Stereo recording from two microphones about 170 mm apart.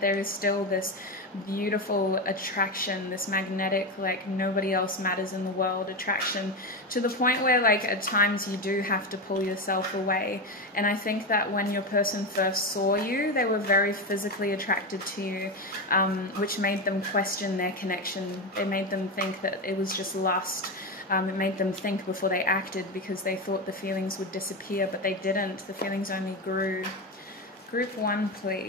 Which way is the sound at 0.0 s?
60° left (ahead or behind).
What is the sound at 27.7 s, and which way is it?
A woman's voice, 60° left (ahead or behind).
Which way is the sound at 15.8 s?
60° left (ahead or behind).